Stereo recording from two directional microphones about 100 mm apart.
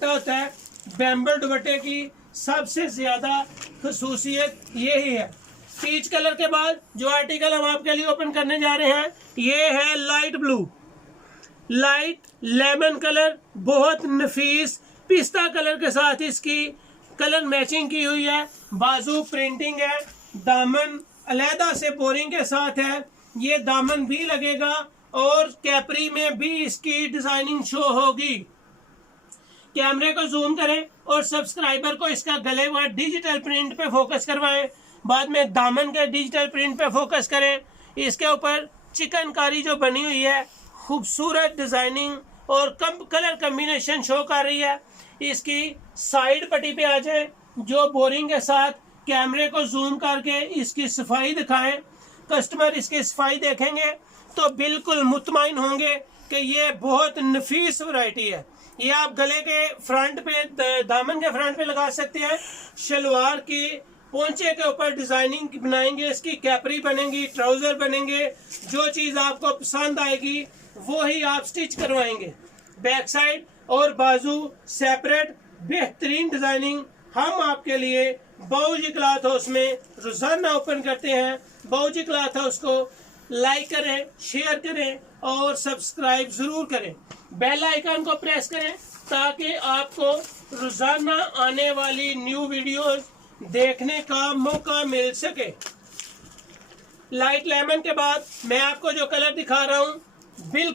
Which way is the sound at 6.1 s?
25° right (ahead or behind).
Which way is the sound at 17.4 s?
10° right (ahead or behind).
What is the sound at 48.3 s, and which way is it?
Speech, 40° right (ahead or behind).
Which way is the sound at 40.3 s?
20° right (ahead or behind).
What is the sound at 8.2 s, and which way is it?
Speech, 15° right (ahead or behind).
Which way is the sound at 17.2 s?
20° right (ahead or behind).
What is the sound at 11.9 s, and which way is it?
A woman's voice, 15° right (ahead or behind).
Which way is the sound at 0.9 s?
35° right (ahead or behind).